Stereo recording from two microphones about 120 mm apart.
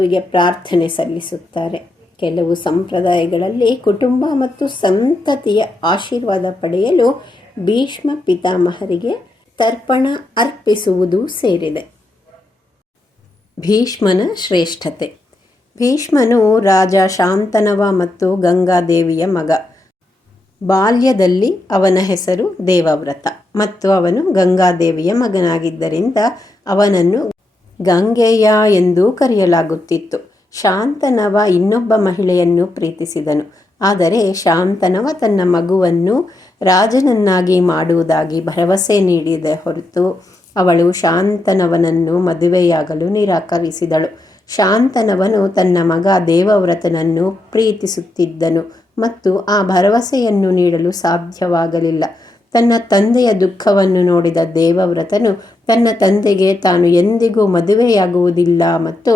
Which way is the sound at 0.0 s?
40° left (ahead or behind).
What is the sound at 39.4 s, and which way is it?
A woman's voice, 30° left (ahead or behind).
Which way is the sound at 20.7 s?
30° left (ahead or behind).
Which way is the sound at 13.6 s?
30° left (ahead or behind).